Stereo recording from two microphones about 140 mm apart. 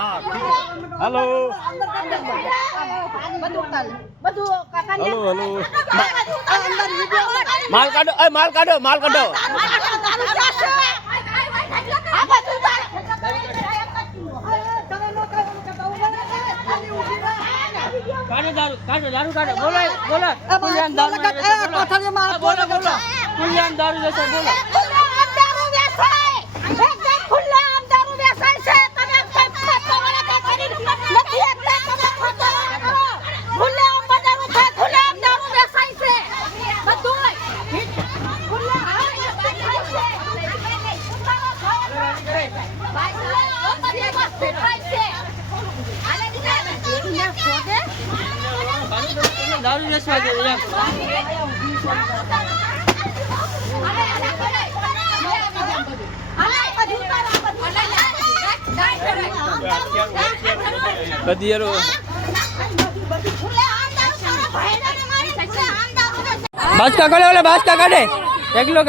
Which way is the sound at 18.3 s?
50° left (ahead or behind).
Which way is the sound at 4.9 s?
30° left (ahead or behind).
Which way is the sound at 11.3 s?
20° left (ahead or behind).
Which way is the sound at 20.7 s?
15° left (ahead or behind).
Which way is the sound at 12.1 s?
5° right (ahead or behind).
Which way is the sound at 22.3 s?
10° right (ahead or behind).